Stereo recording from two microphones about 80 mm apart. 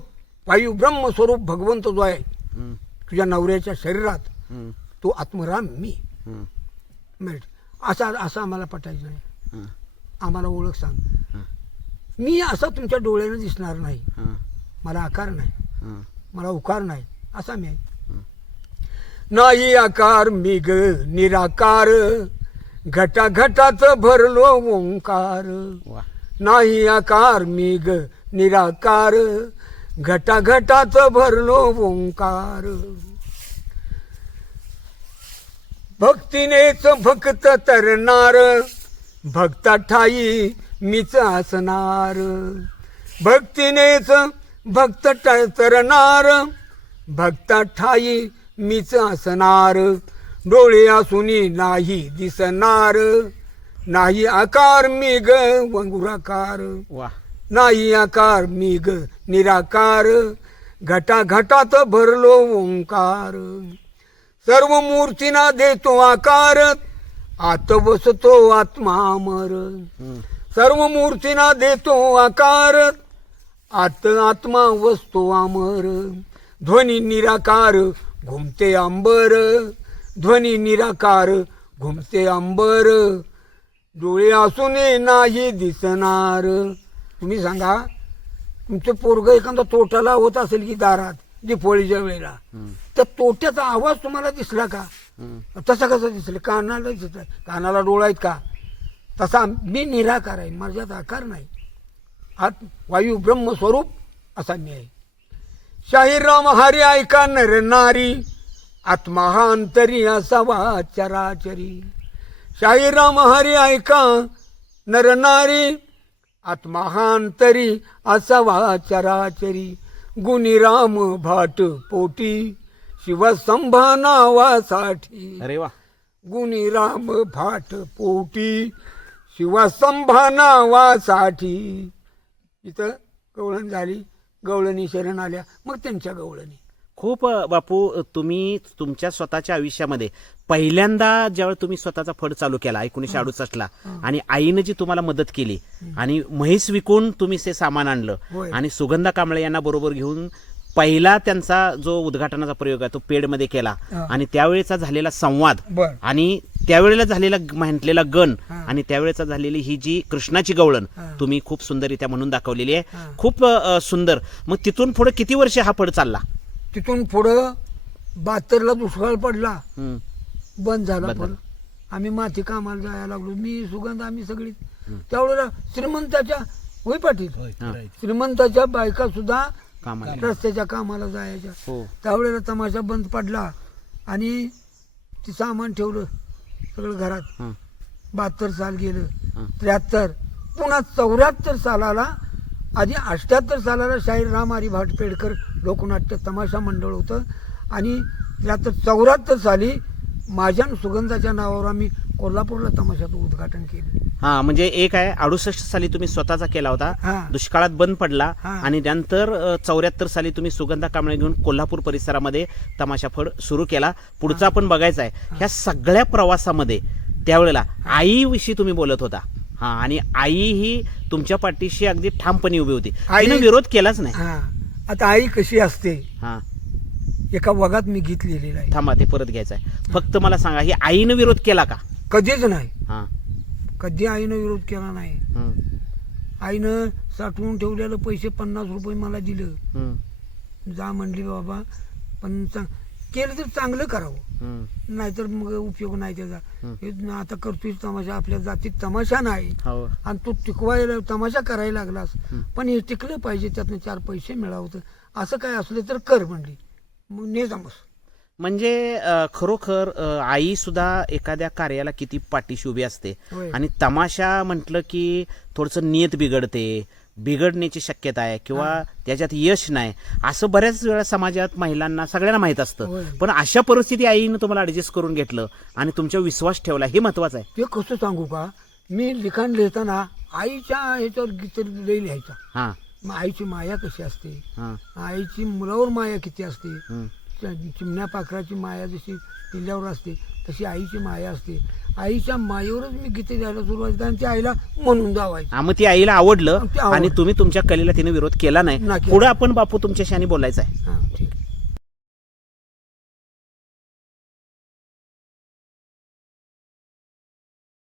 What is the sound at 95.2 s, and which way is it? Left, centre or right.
A man's voice, centre.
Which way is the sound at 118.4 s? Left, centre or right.
Centre.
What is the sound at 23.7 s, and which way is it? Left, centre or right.
Speech, centre.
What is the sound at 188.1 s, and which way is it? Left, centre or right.
Speech, centre.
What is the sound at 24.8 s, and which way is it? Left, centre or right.
Speech, right.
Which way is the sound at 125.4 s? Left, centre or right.
Centre.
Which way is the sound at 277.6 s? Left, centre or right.
Centre.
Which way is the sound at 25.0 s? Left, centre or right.
Centre.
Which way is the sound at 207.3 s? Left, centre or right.
Centre.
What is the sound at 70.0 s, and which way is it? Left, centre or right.
Speech, centre.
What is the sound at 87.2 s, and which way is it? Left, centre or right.
Speech, centre.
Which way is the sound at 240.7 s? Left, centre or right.
Centre.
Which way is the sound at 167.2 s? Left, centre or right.
Centre.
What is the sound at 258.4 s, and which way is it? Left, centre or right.
Speech, centre.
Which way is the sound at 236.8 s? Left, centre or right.
Centre.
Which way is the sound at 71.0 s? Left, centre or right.
Centre.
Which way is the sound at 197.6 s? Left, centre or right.
Centre.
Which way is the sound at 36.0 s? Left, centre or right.
Centre.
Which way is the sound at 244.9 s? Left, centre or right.
Centre.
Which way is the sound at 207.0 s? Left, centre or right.
Centre.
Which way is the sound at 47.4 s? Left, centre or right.
Centre.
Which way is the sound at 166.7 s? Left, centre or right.
Centre.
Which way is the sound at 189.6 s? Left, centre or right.
Centre.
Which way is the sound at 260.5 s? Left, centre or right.
Centre.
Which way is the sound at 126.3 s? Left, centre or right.
Right.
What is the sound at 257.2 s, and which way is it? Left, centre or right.
Speech, centre.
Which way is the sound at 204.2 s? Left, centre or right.
Centre.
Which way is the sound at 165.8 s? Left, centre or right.
Centre.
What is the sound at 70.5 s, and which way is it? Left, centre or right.
A man's voice, right.